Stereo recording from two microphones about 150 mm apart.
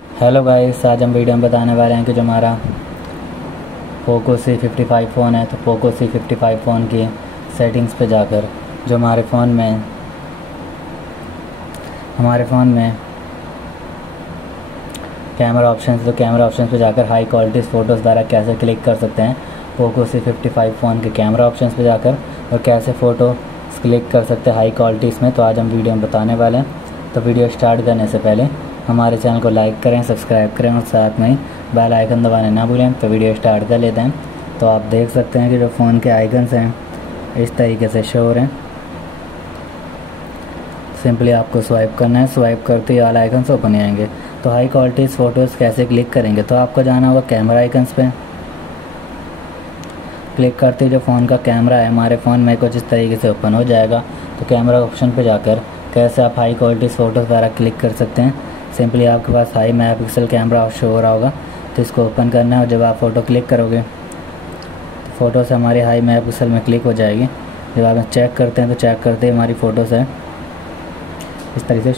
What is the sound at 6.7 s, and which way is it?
Speech, 45° left (ahead or behind).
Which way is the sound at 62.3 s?
70° left (ahead or behind).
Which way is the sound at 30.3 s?
65° left (ahead or behind).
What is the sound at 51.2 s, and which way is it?
Speech, 70° left (ahead or behind).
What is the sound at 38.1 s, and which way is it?
Speech, 80° left.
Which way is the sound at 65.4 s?
70° left (ahead or behind).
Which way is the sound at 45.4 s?
65° left (ahead or behind).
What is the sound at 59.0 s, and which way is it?
Speech, 65° left (ahead or behind).